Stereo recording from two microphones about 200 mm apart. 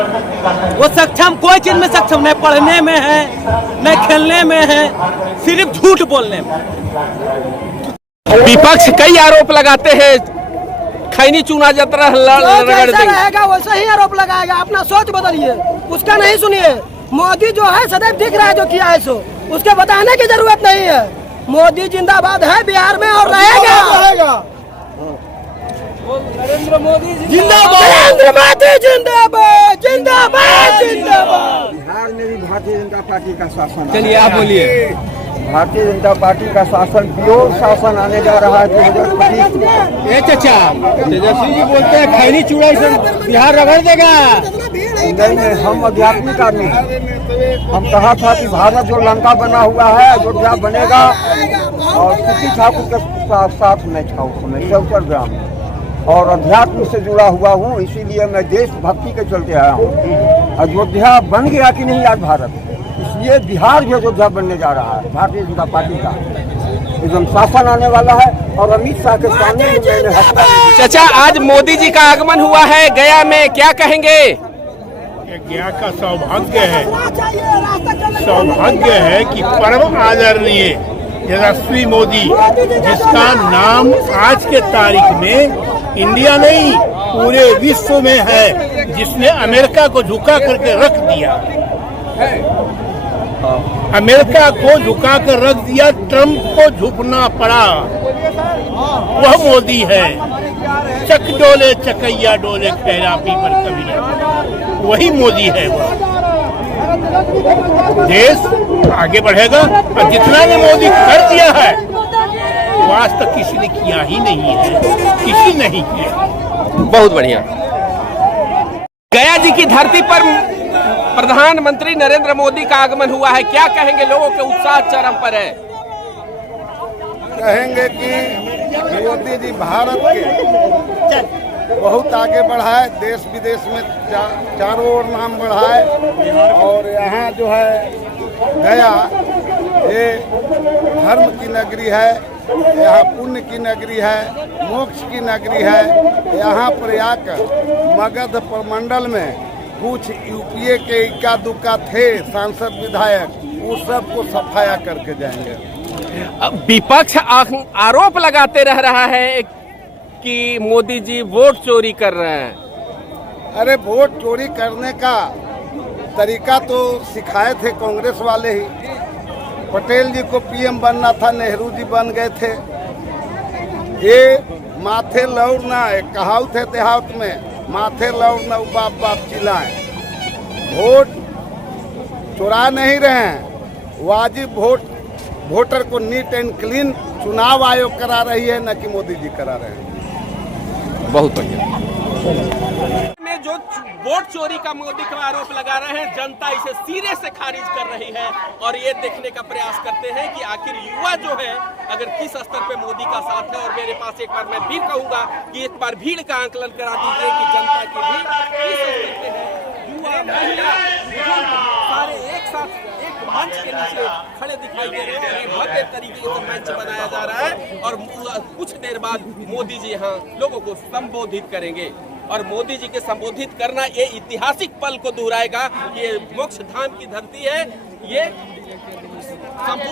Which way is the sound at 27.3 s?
25° right (ahead or behind).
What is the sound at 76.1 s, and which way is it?
A man's voice, 5° left (ahead or behind).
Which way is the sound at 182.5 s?
5° left (ahead or behind).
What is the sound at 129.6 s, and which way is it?
Speech, 5° left (ahead or behind).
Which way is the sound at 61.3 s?
10° left (ahead or behind).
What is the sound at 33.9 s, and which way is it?
A man's voice, 55° right (ahead or behind).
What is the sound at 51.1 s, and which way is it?
Speech, 60° left (ahead or behind).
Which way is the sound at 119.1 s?
Centre (ahead or behind).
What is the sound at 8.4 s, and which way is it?
A man's voice, 5° left (ahead or behind).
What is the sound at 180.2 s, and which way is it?
Music, 45° right (ahead or behind).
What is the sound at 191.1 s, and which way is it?
Speech, 5° left (ahead or behind).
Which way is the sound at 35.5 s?
10° left (ahead or behind).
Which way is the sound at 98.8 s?
5° left (ahead or behind).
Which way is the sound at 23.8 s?
20° right (ahead or behind).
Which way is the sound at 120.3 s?
60° right (ahead or behind).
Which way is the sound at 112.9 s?
5° left (ahead or behind).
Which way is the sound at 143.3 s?
5° left (ahead or behind).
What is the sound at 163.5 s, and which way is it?
Speech, 5° left (ahead or behind).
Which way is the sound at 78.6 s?
5° left (ahead or behind).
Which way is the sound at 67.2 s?
5° left (ahead or behind).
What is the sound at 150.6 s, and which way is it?
A man's voice, 5° left (ahead or behind).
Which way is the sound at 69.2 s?
55° left (ahead or behind).